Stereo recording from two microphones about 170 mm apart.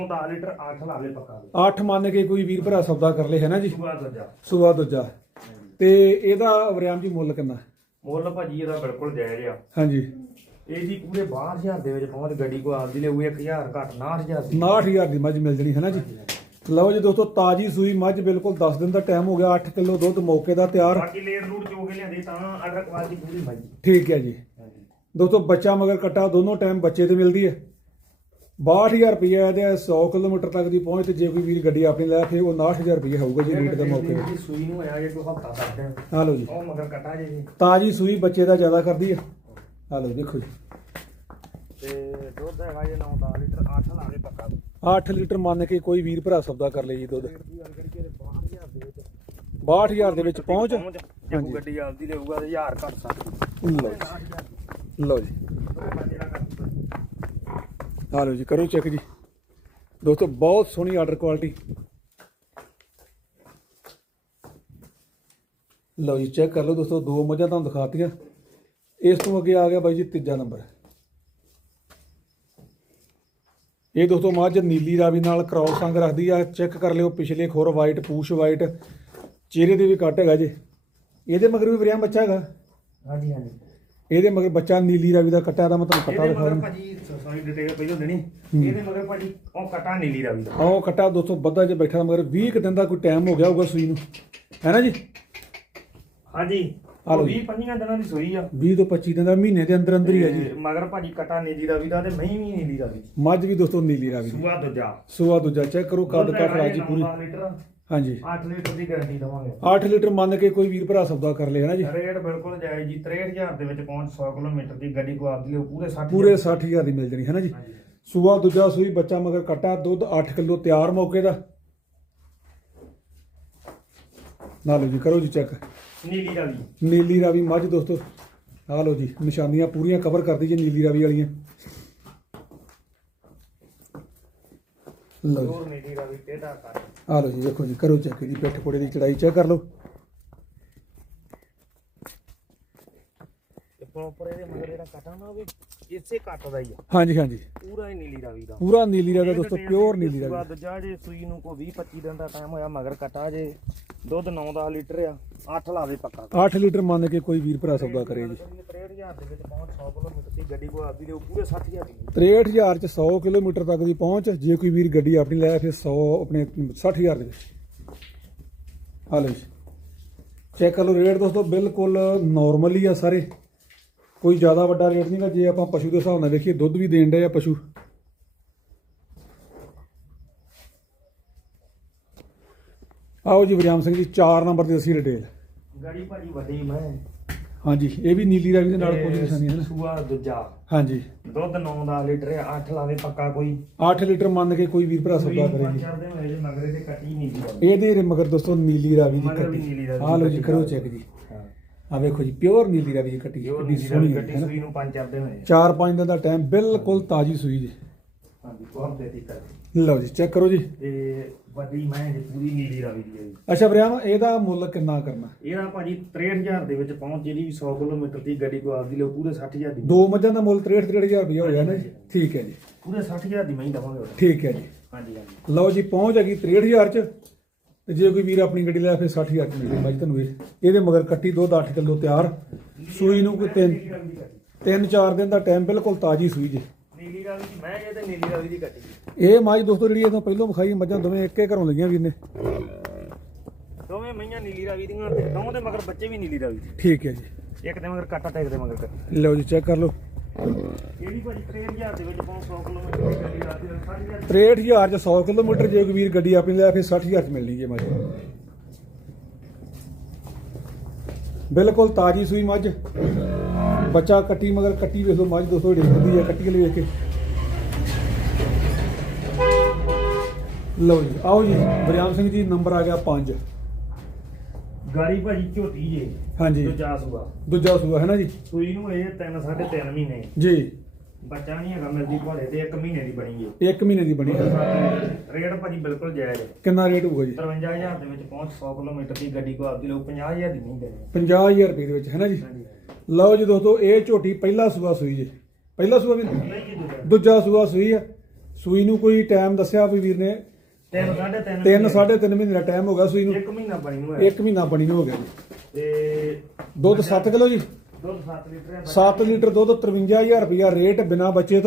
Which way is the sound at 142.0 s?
10° left (ahead or behind).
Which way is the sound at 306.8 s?
25° left (ahead or behind).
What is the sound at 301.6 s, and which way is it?
A man's voice, 15° left (ahead or behind).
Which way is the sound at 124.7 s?
15° left (ahead or behind).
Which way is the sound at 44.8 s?
15° left (ahead or behind).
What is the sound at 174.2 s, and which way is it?
A man's voice, 15° left (ahead or behind).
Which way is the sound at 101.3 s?
20° right (ahead or behind).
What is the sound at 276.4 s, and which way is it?
Speech, 15° left (ahead or behind).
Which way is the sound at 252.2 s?
10° right (ahead or behind).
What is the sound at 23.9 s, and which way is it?
A man's voice, 20° left (ahead or behind).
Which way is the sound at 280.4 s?
15° left (ahead or behind).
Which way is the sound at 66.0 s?
10° left (ahead or behind).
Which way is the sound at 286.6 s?
15° left (ahead or behind).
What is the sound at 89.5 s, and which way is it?
Speech, 15° left (ahead or behind).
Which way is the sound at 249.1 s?
15° left (ahead or behind).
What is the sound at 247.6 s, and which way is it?
Speech, 5° right (ahead or behind).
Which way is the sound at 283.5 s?
15° left (ahead or behind).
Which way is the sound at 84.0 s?
15° left (ahead or behind).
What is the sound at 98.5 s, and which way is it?
A man's voice, 15° left (ahead or behind).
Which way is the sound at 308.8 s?
20° left (ahead or behind).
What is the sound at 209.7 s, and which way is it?
A man's voice, 15° left (ahead or behind).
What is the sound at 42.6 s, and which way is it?
Speech, 20° right (ahead or behind).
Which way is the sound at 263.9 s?
30° left (ahead or behind).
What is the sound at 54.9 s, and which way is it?
A man's voice, 15° left (ahead or behind).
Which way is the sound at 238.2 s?
5° left (ahead or behind).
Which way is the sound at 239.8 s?
20° left (ahead or behind).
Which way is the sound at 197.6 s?
20° left (ahead or behind).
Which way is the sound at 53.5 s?
25° right (ahead or behind).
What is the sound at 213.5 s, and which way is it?
A man's voice, 15° left (ahead or behind).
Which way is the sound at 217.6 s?
20° right (ahead or behind).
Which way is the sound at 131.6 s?
20° left (ahead or behind).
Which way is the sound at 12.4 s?
10° left (ahead or behind).